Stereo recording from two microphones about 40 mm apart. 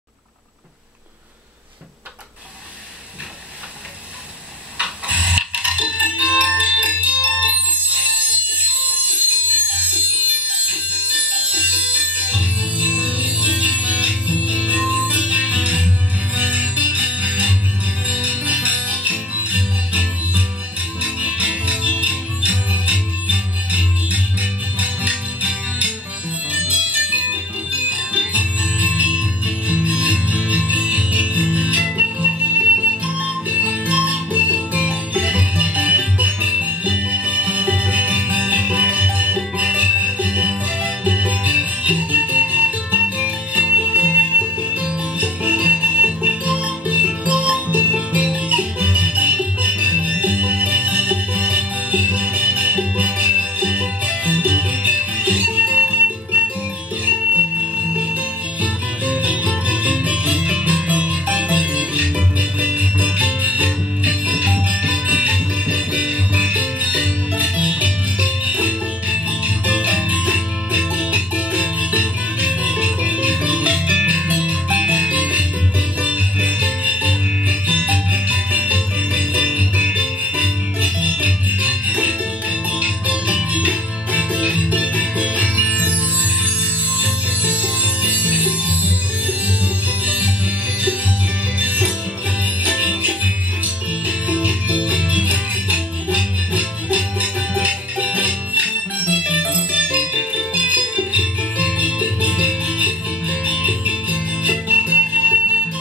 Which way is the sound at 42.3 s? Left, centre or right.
Right.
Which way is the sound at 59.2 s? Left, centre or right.
Right.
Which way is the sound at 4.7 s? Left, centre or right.
Right.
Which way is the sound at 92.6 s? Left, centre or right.
Right.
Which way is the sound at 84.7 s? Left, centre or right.
Right.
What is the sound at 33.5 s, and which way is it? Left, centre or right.
Music, right.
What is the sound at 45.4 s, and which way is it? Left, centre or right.
Music, right.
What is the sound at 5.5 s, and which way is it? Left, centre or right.
Music, right.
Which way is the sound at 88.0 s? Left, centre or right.
Right.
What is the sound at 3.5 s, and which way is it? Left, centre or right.
Steam, right.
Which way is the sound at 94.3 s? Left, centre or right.
Right.